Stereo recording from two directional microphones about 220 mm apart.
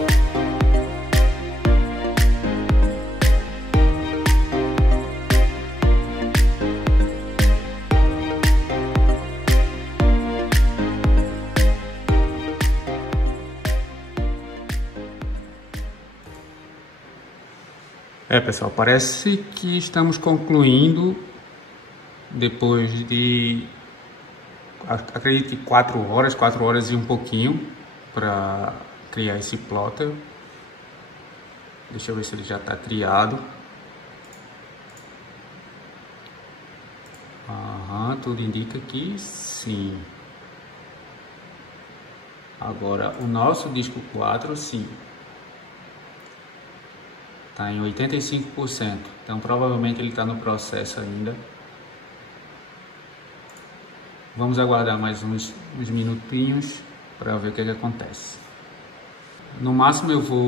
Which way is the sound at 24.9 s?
15° left (ahead or behind).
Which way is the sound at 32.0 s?
20° left (ahead or behind).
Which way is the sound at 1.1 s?
Centre (ahead or behind).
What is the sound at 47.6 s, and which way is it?
Speech, 25° left (ahead or behind).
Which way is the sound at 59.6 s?
20° left (ahead or behind).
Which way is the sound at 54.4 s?
25° left (ahead or behind).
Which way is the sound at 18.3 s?
10° left (ahead or behind).